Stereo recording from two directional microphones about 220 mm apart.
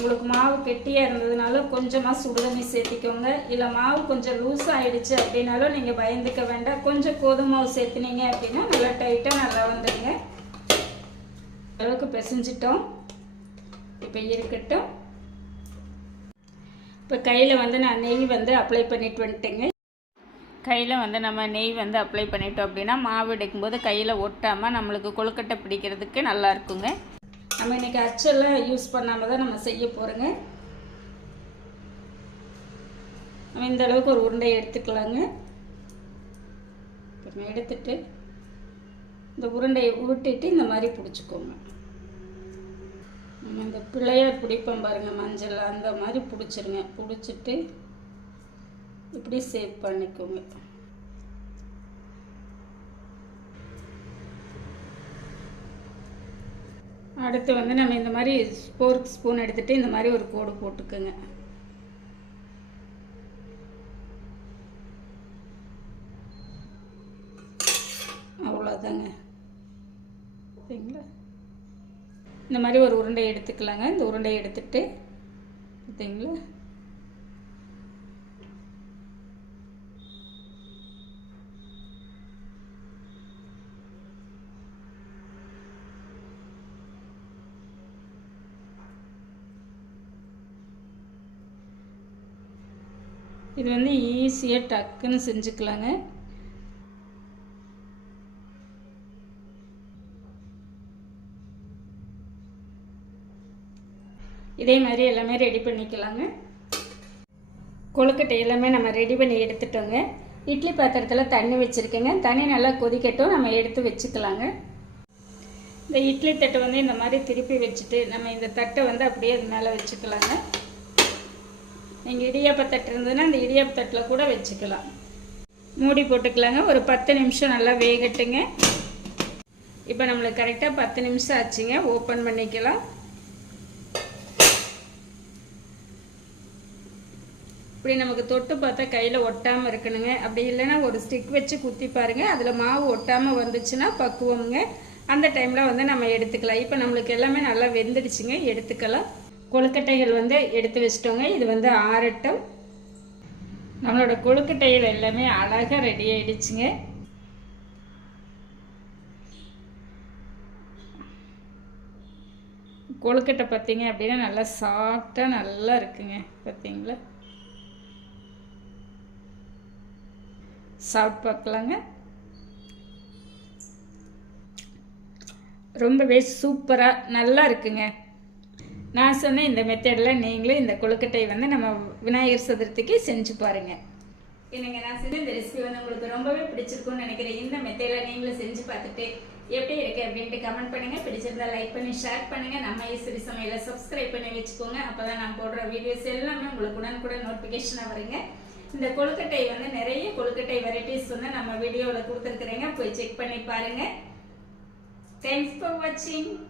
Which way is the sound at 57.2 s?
50° right (ahead or behind).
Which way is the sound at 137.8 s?
50° right (ahead or behind).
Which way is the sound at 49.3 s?
50° right (ahead or behind).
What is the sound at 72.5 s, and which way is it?
A woman's voice, 50° right (ahead or behind).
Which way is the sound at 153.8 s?
55° right (ahead or behind).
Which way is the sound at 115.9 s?
50° right (ahead or behind).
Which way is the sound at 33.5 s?
50° right (ahead or behind).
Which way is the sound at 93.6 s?
50° right (ahead or behind).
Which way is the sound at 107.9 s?
35° right (ahead or behind).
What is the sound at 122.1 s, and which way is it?
A woman's voice, 50° right (ahead or behind).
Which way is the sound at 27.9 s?
50° right (ahead or behind).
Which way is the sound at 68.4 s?
55° right (ahead or behind).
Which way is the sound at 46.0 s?
50° right (ahead or behind).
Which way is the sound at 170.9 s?
50° right (ahead or behind).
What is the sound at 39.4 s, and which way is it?
A woman's voice, 50° right (ahead or behind).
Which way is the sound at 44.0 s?
50° right (ahead or behind).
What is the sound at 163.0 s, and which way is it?
A woman's voice, 50° right (ahead or behind).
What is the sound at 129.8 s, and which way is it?
A woman's voice, 45° right (ahead or behind).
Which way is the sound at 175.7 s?
50° right (ahead or behind).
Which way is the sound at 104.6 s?
50° right (ahead or behind).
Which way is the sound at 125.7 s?
40° right (ahead or behind).